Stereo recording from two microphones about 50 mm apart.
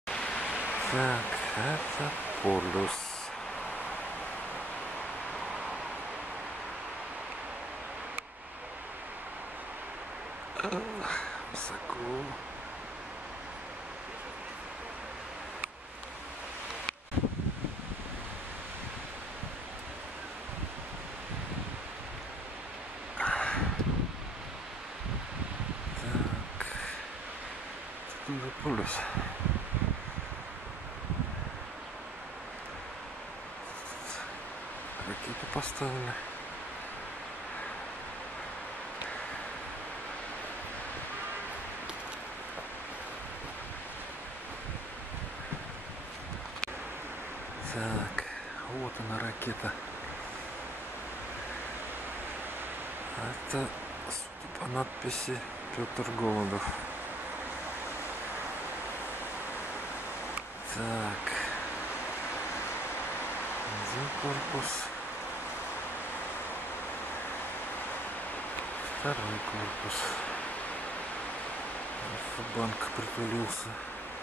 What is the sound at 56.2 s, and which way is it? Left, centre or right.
Speech, centre.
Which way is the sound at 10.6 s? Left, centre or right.
Centre.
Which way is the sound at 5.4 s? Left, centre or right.
Centre.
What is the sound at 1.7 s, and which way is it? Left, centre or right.
Speech, left.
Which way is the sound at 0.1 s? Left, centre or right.
Left.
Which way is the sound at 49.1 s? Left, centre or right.
Left.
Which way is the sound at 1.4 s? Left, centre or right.
Centre.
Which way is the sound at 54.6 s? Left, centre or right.
Centre.